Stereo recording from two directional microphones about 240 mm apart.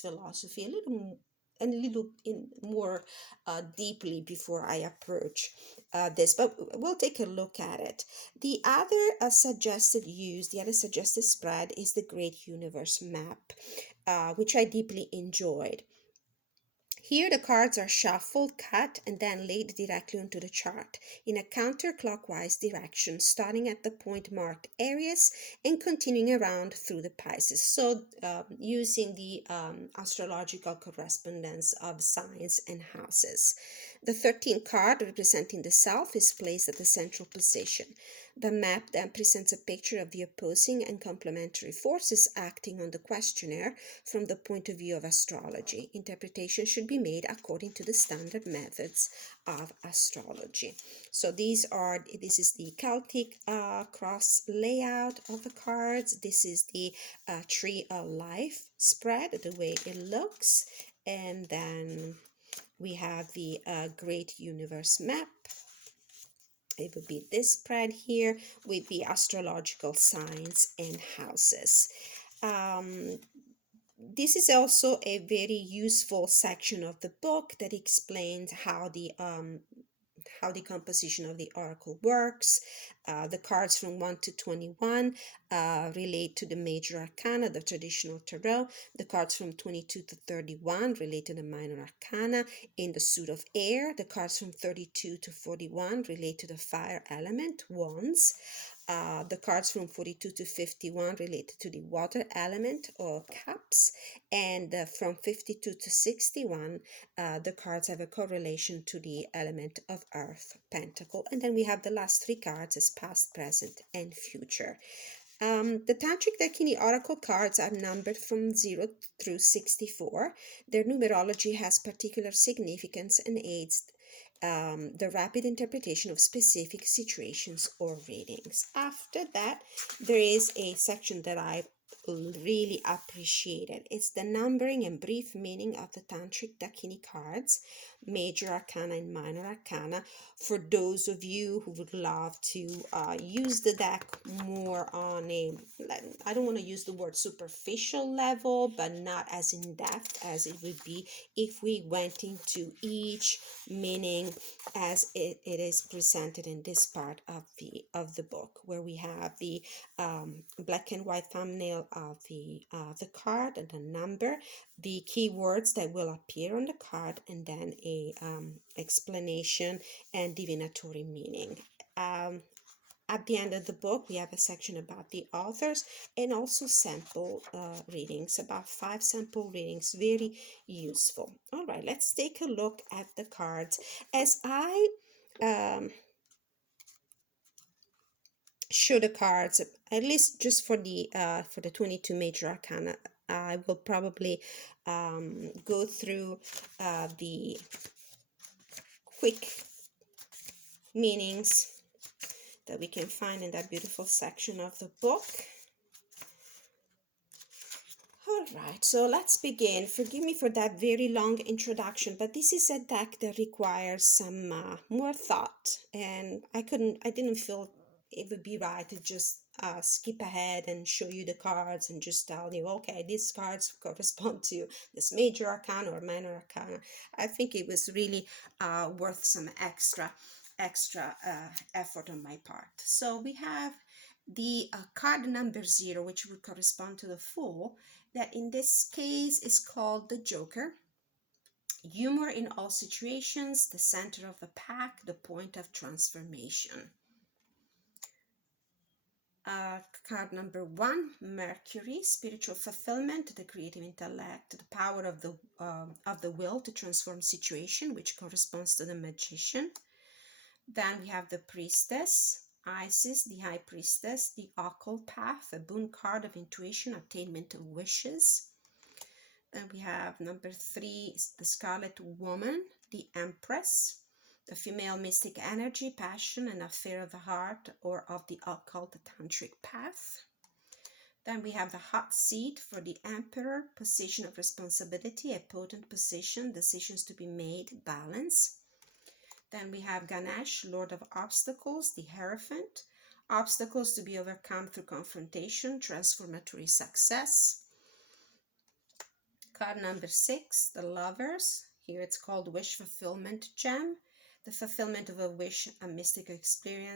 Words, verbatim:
philosophy a little a little in more uh, deeply before I approach uh, this, but we'll take a look at it. The other uh, suggested use, the other suggested spread is the Great Universe Map, uh, which I deeply enjoyed. Here the cards are shuffled, cut, and then laid directly onto the chart in a counterclockwise direction, starting at the point marked Aries and continuing around through the Pisces. So uh, using the um, astrological correspondence of signs and houses. The thirteenth card, representing the self, is placed at the central position. The map then presents a picture of the opposing and complementary forces acting on the questionnaire from the point of view of astrology. Interpretation should be made according to the standard methods of astrology. So these are, this is the Celtic uh, cross layout of the cards. This is the uh, Tree of Life spread, the way it looks. And then we have the uh, Great Universe Map. It would be this spread here with the astrological signs and houses. Um, this is also a very useful section of the book that explains how the um, how the composition of the oracle works. Uh, the cards from one to twenty-one uh, relate to the major arcana, the traditional tarot. The cards from twenty-two to thirty-one relate to the minor arcana in the suit of air. The cards from thirty-two to forty-one relate to the fire element, wands. Uh, the cards from forty-two to fifty-one relate to the water element, or cups. And uh, from fifty-two to sixty-one, uh, the cards have a correlation to the element of earth, pentacle. And then we have the last three cards as past, present, and future. Um, the Tantric Dakini Oracle cards are numbered from zero through sixty-four. Their numerology has particular significance and aids um, the rapid interpretation of specific situations or readings. After that, there is a section that I really appreciated. It's the numbering and brief meaning of the Tantric Dakini cards, major arcana and minor arcana, for those of you who would love to uh, use the deck more on a, I don't want to use the word superficial level, but not as in depth as it would be if we went into each meaning as it, it is presented in this part of the of the book, where we have the um, black and white thumbnail of the uh, the card and the number, the keywords that will appear on the card, and then a um, explanation and divinatory meaning. Um, At the end of the book, we have a section about the authors and also sample uh, readings, about five sample readings, very useful. All right, let's take a look at the cards. As I um, show the cards, at least just for the uh, for the twenty-two major arcana, I will probably um, go through uh, the quick meanings that we can find in that beautiful section of the book. All right, so let's begin. Forgive me for that very long introduction, but this is a deck that requires some uh, more thought, and I couldn't, I didn't feel it would be right to just uh, skip ahead and show you the cards and just tell you, okay, these cards correspond to this major arcana or minor arcana. I think it was really uh, worth some extra extra uh, effort on my part. So we have the uh, card number zero, which would correspond to the Fool, that in this case is called the Joker. Humor in all situations, the center of the pack, the point of transformation. Uh, card number one, Mercury, spiritual fulfillment, the creative intellect, the power of the uh, of the will to transform situation, which corresponds to the Magician. Then we have the Priestess, Isis, the High Priestess, the Occult Path, a boon card of intuition, attainment of wishes. Then we have number three, the Scarlet Woman, the Empress, the female mystic energy, passion, and affair of the heart or of the occult tantric path. Then we have the Hot Seat for the Emperor, position of responsibility, a potent position, decisions to be made, balance. Then we have Ganesh, Lord of Obstacles, the Hierophant, obstacles to be overcome through confrontation, transformatory success. Card number six, the Lovers. Here it's called Wish Fulfillment Gem, the fulfillment of a wish, a mystical experience,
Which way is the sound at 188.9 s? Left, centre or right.
Right.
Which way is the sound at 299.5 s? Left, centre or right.
Right.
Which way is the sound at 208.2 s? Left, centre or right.
Right.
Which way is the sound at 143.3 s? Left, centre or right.
Centre.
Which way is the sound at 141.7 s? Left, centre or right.
Right.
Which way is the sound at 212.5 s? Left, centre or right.
Right.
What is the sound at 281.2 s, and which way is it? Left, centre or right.
Speech, right.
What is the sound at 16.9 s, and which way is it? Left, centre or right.
Speech, right.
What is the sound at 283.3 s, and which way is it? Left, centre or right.
Speech, right.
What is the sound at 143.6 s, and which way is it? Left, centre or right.
Speech, right.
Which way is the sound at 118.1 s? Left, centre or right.
Right.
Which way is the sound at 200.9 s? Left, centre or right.
Right.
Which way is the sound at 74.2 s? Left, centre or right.
Right.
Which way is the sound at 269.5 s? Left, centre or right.
Right.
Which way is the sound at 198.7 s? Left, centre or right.
Right.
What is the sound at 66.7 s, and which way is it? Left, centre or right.
Speech, right.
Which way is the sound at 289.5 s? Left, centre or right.
Right.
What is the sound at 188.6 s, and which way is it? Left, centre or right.
Tick, right.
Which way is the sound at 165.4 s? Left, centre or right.
Right.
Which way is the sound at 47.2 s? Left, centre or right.
Right.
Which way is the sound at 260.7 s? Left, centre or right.
Right.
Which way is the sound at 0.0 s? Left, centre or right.
Right.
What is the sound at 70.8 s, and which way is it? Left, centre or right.
Speech, right.